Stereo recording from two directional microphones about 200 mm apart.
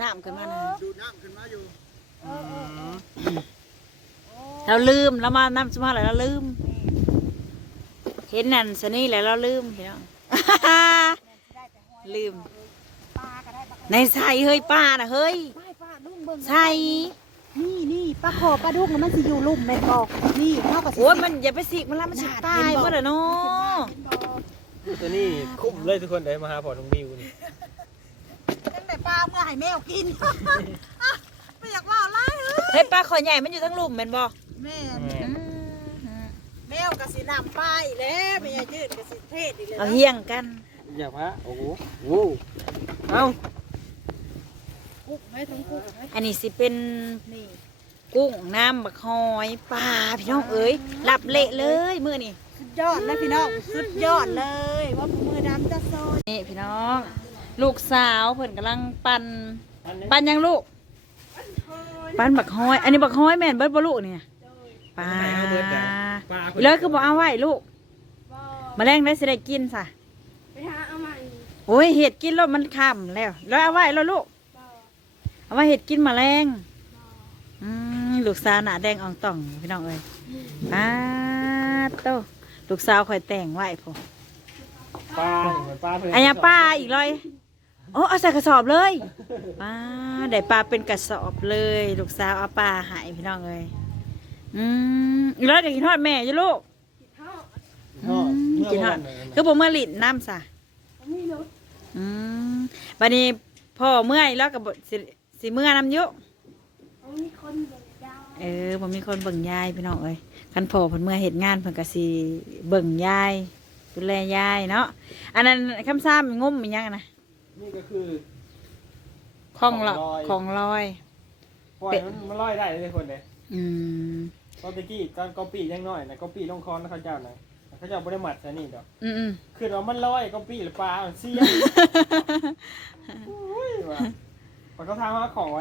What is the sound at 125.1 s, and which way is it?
Speech, 15° left (ahead or behind).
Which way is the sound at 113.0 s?
Centre (ahead or behind).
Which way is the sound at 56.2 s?
Centre (ahead or behind).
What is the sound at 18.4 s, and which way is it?
Speech, 25° left (ahead or behind).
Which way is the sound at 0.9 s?
80° left.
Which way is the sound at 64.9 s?
10° left (ahead or behind).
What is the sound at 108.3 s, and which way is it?
Speech, 5° left (ahead or behind).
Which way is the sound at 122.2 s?
15° left (ahead or behind).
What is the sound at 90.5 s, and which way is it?
A woman's voice, centre (ahead or behind).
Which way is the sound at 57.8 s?
Centre (ahead or behind).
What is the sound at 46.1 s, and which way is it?
Speech, centre (ahead or behind).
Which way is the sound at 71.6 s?
Centre (ahead or behind).